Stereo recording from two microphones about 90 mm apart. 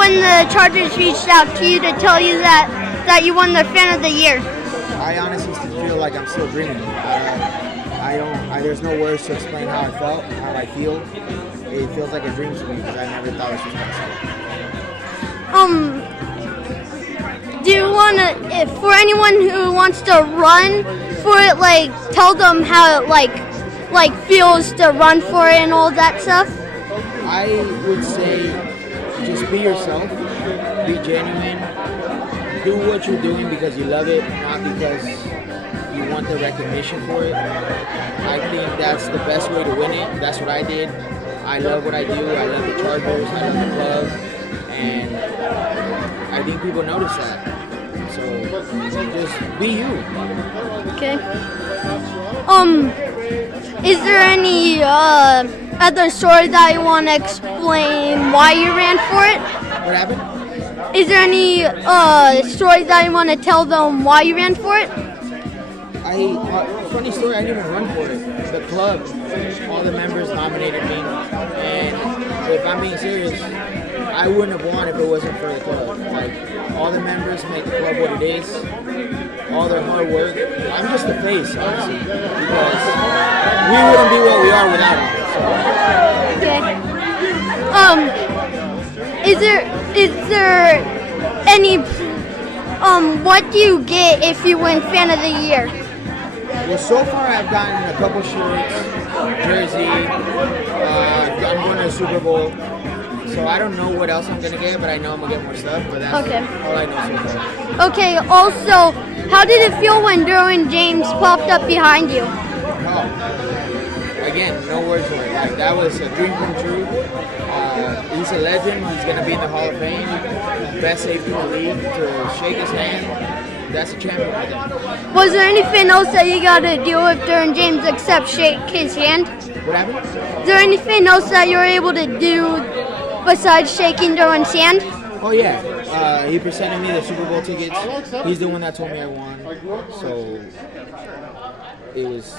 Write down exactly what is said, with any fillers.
When the Chargers reached out to you to tell you that that you won the Fan of the Year? I honestly feel like I'm still dreaming. Uh, I don't. I, there's no words to explain how I felt, how I feel. It feels like a dream to me because I never thought this was possible. Um. Do you want to, if for anyone who wants to run for it, like tell them how it like like feels to run for it and all that stuff? I would say just be yourself, be genuine, do what you're doing because you love it, not because you want the recognition for it. I think that's the best way to win it. That's what I did. I love what I do. I love the Chargers. I love the club, and I think people notice that. So just be you. Okay. Um, is there any uh, other story that you want to explain why you ran for it? What happened? Is there any uh, story that you want to tell them why you ran for it? I uh, funny story. I didn't even run for it. The club, all the members nominated me, and if I'm being serious, I wouldn't have won if it wasn't for the club. Like, all the members make the club what it is, all their hard work. I'm just the face, honestly, because we wouldn't be what we are without it. So. Okay. Um, is there is there any um what do you get if you win Fan of the Year? Well, so far I've gotten a couple shirts, jersey. Uh, I'm going to a Super Bowl. So I don't know what else I'm going to get, but I know I'm going to get more stuff, but that's okay. All I know so far. Okay, also, how did it feel when Derwin James popped up behind you? Oh, again, no words for it. Like, that was a dream come true. Uh, he's a legend. He's going to be in the Hall of Fame. Best safety in the league. To shake his hand, that's a champion right there. Was there anything else that you got to deal with Derwin James except shake his hand? What happened? Is there anything else that you were able to do besides shaking Derwin's hand? Oh yeah, uh, he presented me the Super Bowl tickets. He's the one that told me I won, so it was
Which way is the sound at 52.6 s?
20° right (ahead or behind).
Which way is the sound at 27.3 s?
70° right (ahead or behind).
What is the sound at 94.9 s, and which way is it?
Speech, 15° right (ahead or behind).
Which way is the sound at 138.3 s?
90° right.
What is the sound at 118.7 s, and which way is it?
Speech, 40° right (ahead or behind).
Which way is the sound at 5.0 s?
40° right (ahead or behind).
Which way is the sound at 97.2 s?
45° right (ahead or behind).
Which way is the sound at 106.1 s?
15° right (ahead or behind).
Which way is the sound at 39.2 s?
80° right.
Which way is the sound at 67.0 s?
60° right (ahead or behind).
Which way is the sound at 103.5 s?
50° right (ahead or behind).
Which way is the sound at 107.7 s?
10° right (ahead or behind).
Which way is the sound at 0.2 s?
15° right (ahead or behind).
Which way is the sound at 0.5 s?
25° right (ahead or behind).